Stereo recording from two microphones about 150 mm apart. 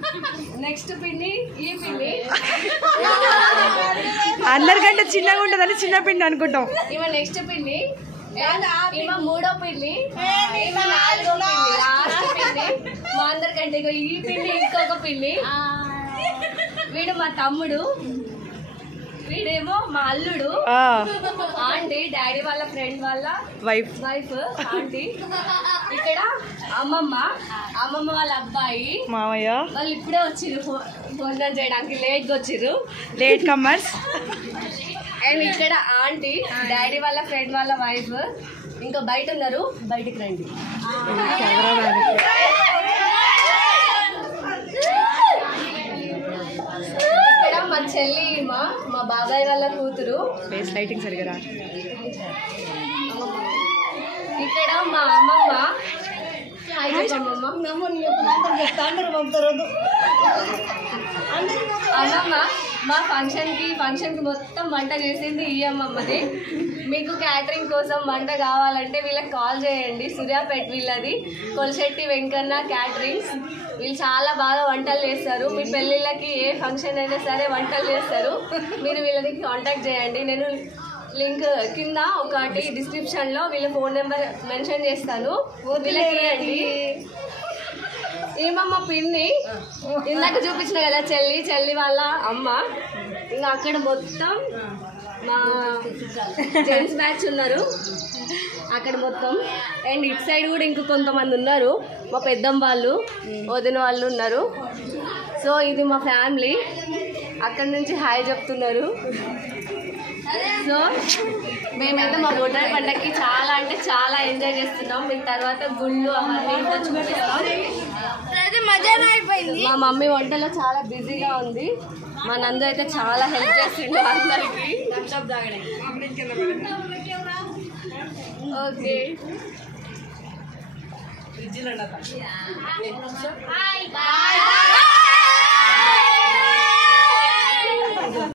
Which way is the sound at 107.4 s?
15° right (ahead or behind).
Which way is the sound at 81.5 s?
5° right (ahead or behind).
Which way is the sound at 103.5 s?
5° right (ahead or behind).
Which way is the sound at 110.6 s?
80° right.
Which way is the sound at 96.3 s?
85° left.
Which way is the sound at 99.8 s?
70° right (ahead or behind).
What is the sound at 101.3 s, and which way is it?
Speech, 35° right (ahead or behind).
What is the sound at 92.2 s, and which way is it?
A woman's voice, 15° right (ahead or behind).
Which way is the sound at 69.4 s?
5° right (ahead or behind).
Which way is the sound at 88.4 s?
15° right (ahead or behind).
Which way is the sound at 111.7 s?
30° left (ahead or behind).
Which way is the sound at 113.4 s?
5° left (ahead or behind).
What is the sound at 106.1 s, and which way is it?
Speech, 40° right (ahead or behind).